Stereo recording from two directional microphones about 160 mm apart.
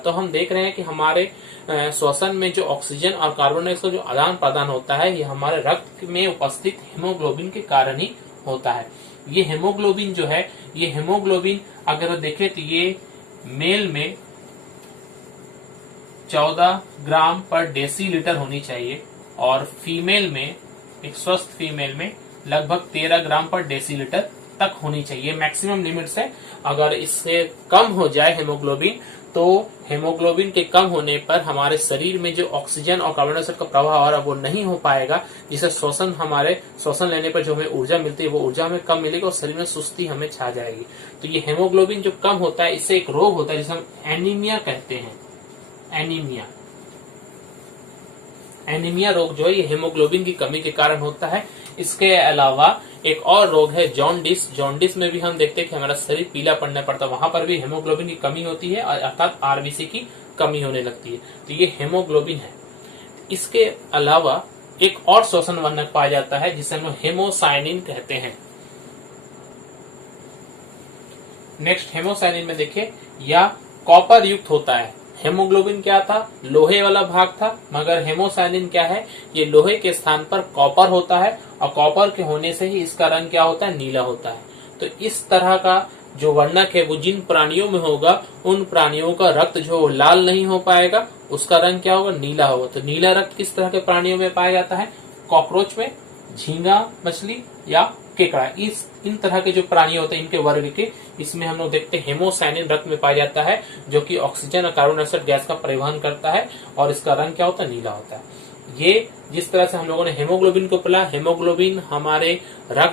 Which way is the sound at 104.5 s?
35° right (ahead or behind).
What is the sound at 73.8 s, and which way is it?
Speech, 30° right (ahead or behind).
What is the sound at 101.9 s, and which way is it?
Speech, 40° right (ahead or behind).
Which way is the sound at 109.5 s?
40° right (ahead or behind).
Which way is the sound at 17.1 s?
Centre (ahead or behind).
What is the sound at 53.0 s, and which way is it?
Speech, 35° right (ahead or behind).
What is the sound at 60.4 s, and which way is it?
Speech, 35° right (ahead or behind).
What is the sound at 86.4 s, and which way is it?
Speech, 40° right (ahead or behind).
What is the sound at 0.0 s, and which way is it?
Speech, 35° right (ahead or behind).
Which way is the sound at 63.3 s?
35° right (ahead or behind).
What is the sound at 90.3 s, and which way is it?
Speech, 30° right (ahead or behind).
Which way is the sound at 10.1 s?
25° right (ahead or behind).